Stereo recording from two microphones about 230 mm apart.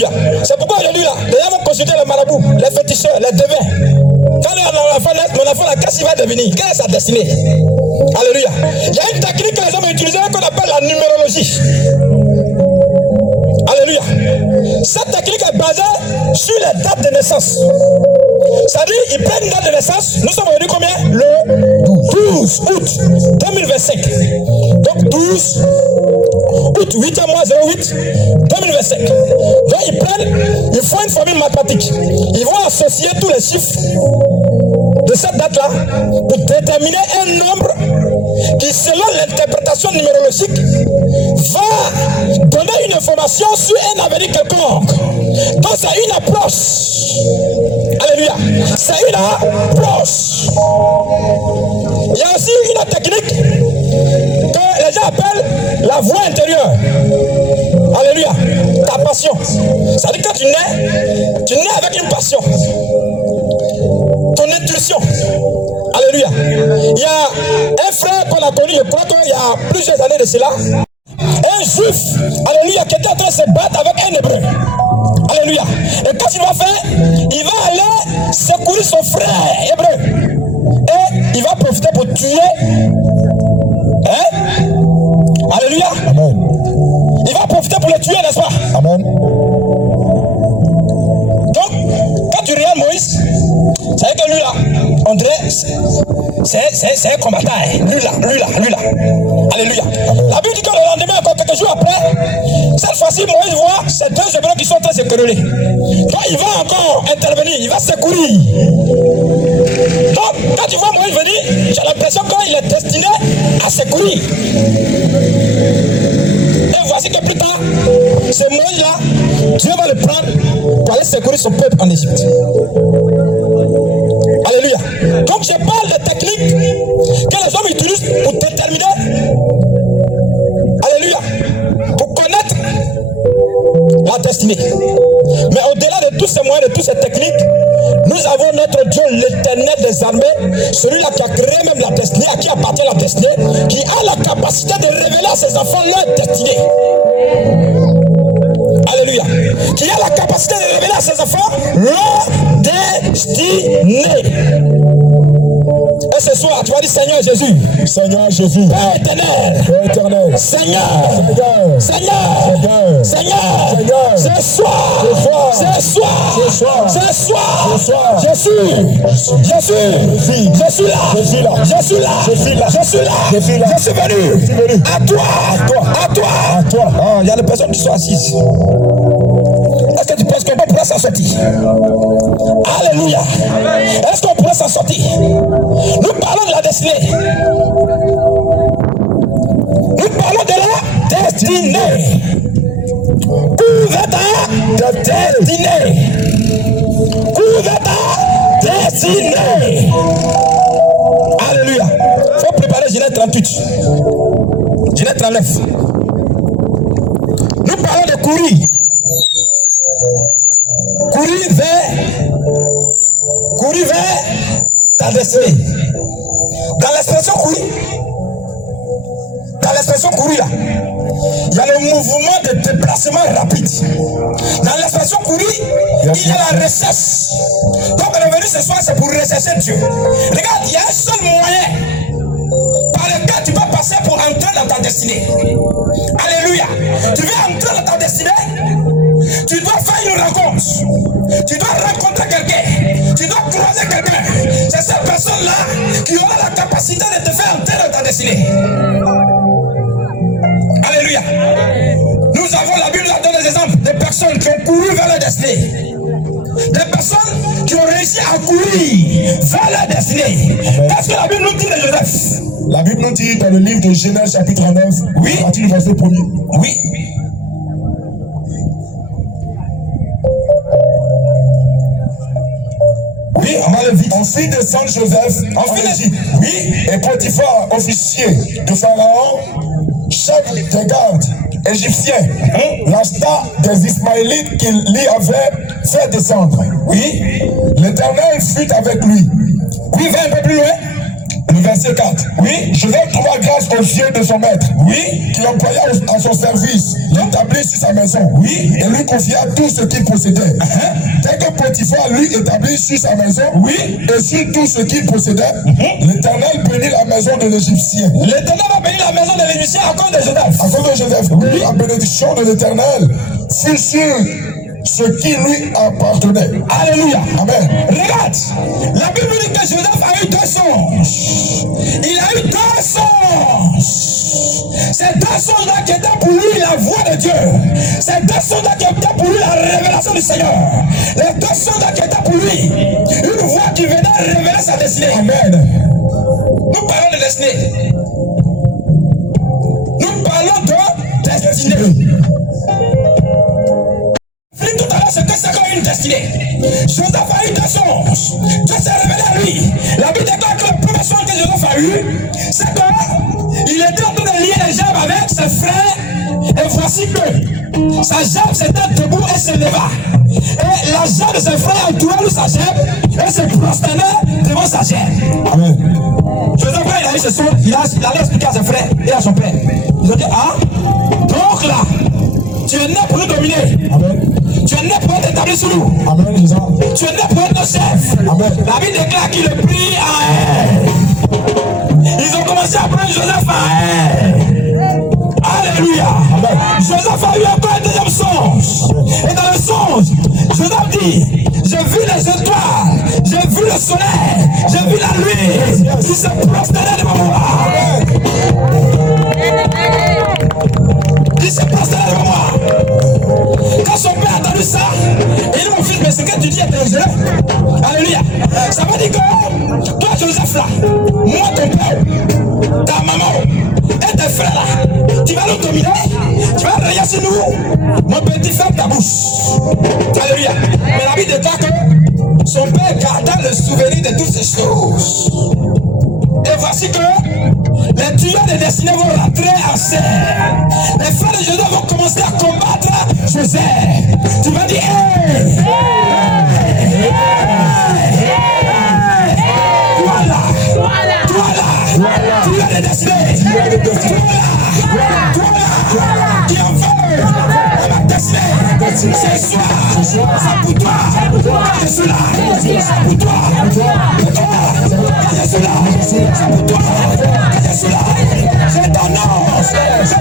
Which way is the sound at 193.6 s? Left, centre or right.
Left.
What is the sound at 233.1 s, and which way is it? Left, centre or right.
Music, left.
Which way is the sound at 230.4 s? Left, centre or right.
Left.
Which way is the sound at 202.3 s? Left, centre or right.
Left.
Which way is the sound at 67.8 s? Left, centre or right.
Left.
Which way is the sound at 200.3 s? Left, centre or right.
Left.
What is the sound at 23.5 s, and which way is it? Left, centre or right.
Music, left.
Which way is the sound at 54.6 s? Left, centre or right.
Left.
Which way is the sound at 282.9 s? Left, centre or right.
Left.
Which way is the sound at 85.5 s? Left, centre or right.
Left.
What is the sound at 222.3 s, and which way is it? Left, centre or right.
Music, left.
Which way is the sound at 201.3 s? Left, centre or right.
Left.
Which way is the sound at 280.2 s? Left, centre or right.
Left.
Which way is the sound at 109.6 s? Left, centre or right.
Left.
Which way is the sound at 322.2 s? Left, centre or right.
Left.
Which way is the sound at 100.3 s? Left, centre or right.
Left.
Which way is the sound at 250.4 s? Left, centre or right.
Left.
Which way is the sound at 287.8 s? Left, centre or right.
Left.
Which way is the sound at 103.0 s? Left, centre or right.
Left.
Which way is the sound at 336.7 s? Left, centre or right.
Left.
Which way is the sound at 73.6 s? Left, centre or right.
Left.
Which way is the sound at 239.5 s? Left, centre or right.
Left.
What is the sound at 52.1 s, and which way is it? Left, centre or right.
Speech, left.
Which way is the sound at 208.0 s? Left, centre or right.
Left.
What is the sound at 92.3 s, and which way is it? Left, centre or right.
Music, left.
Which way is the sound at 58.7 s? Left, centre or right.
Left.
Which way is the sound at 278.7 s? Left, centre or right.
Left.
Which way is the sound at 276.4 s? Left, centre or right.
Left.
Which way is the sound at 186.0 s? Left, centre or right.
Left.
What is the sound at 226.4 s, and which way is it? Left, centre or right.
A man's voice, left.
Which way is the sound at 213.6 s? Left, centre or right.
Left.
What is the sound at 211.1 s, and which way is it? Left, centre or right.
Music, left.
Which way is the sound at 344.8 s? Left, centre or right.
Left.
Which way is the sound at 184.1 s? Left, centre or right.
Left.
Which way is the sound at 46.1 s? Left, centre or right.
Left.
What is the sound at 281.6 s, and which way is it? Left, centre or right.
Speech, left.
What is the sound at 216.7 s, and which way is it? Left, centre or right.
Music, left.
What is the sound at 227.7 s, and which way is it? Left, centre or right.
Music, left.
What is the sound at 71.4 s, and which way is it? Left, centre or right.
Music, left.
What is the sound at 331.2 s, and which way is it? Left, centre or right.
Speech, left.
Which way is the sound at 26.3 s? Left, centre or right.
Left.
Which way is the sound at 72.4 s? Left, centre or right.
Left.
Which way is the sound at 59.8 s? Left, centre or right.
Left.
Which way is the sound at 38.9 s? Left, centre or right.
Left.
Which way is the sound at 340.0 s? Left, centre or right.
Left.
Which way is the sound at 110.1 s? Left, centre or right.
Left.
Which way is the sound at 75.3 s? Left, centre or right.
Left.